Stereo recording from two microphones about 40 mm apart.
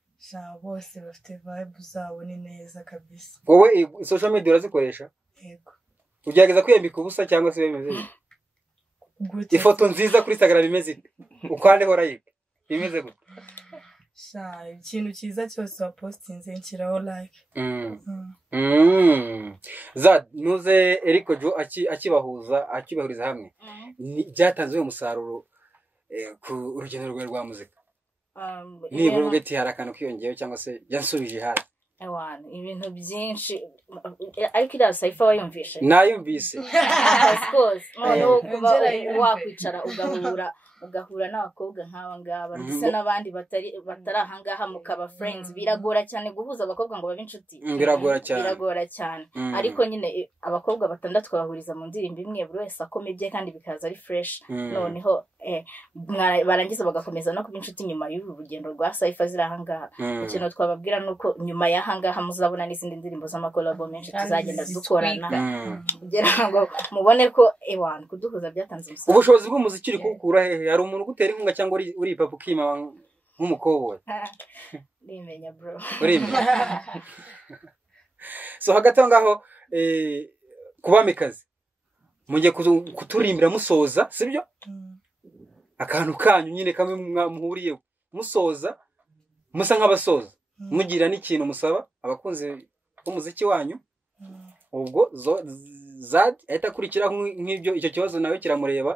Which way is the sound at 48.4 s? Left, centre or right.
Left.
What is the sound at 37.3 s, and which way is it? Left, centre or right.
Speech, left.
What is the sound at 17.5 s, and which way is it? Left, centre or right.
Speech, right.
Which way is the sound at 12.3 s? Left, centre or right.
Right.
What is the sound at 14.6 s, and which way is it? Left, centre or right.
Speech, centre.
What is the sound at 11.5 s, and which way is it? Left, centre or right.
Speech, right.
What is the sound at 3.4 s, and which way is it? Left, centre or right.
Speech, right.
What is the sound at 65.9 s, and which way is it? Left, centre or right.
Speech, left.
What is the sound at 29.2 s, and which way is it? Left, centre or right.
Speech, right.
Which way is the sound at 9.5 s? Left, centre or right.
Right.